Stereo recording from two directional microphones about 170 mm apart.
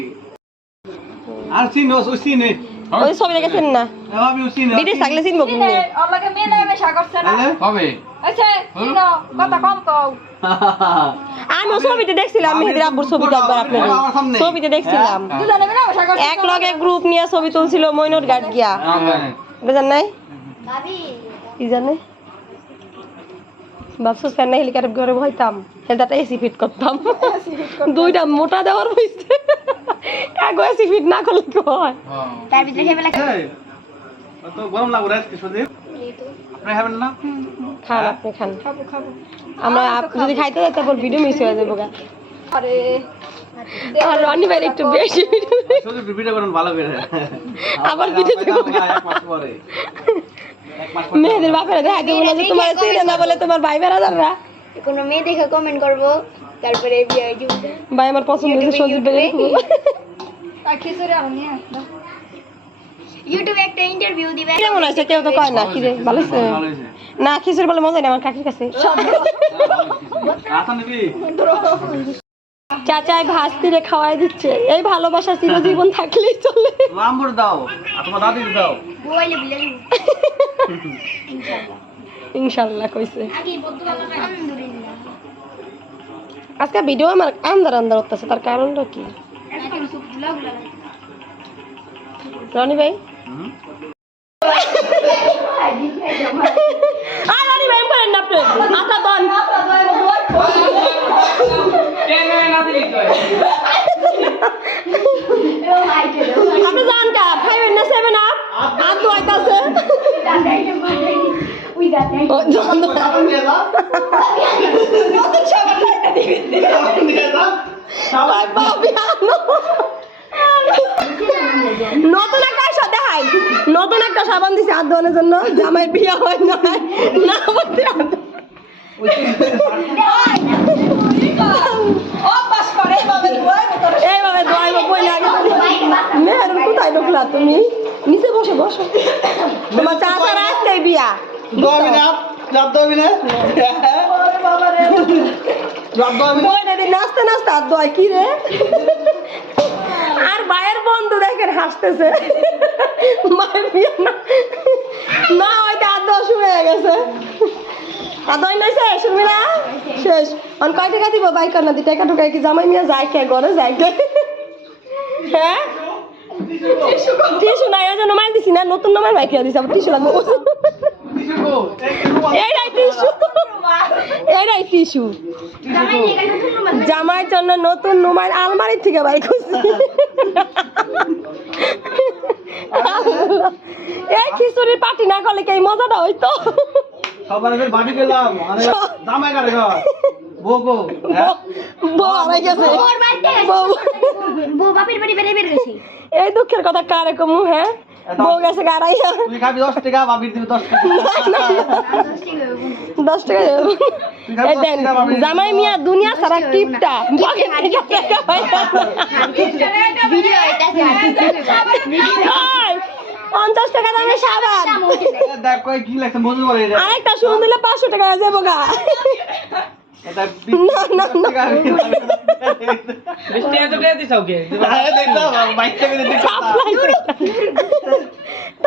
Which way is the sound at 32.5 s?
80° left.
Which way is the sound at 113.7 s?
15° right (ahead or behind).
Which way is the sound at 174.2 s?
25° right (ahead or behind).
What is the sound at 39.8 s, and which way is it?
A woman's voice, centre (ahead or behind).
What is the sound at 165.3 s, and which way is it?
A woman's voice, 5° right (ahead or behind).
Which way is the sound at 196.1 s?
10° right (ahead or behind).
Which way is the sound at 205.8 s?
5° right (ahead or behind).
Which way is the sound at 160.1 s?
20° right (ahead or behind).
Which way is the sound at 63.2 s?
65° left (ahead or behind).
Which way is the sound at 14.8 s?
25° right (ahead or behind).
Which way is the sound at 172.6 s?
15° right (ahead or behind).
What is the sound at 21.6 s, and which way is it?
A woman's voice, 20° left (ahead or behind).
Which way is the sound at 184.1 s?
10° right (ahead or behind).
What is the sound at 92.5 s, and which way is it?
A woman's voice, 5° right (ahead or behind).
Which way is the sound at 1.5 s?
35° right (ahead or behind).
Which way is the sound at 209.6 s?
65° left (ahead or behind).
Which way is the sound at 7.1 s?
20° right (ahead or behind).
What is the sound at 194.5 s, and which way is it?
A woman's voice, 80° left.